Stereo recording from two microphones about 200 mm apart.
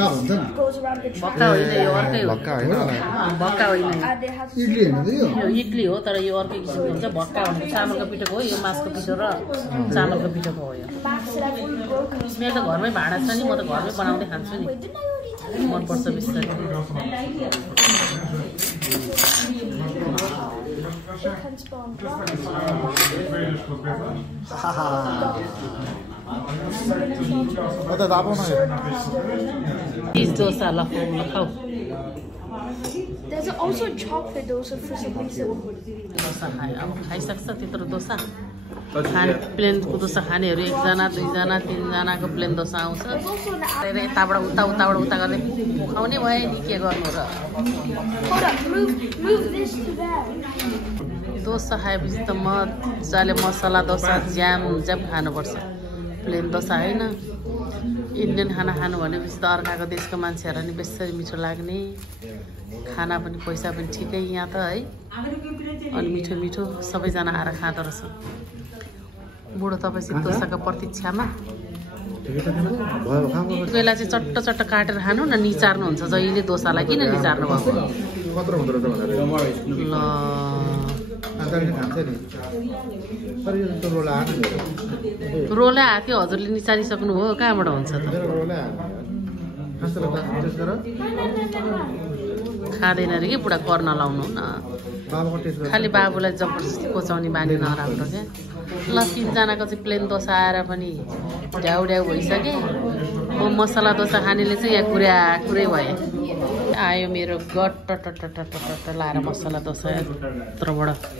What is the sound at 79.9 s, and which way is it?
A woman's voice, 25° right (ahead or behind).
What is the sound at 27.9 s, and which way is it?
Speech, 10° right (ahead or behind).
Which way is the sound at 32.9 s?
Centre (ahead or behind).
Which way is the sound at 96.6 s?
Centre (ahead or behind).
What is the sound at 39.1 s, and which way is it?
A woman's voice, 30° right (ahead or behind).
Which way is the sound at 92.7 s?
25° right (ahead or behind).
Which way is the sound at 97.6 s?
Centre (ahead or behind).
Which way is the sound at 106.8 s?
20° right (ahead or behind).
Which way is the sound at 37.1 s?
25° right (ahead or behind).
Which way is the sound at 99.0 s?
20° right (ahead or behind).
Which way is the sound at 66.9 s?
25° right (ahead or behind).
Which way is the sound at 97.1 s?
20° right (ahead or behind).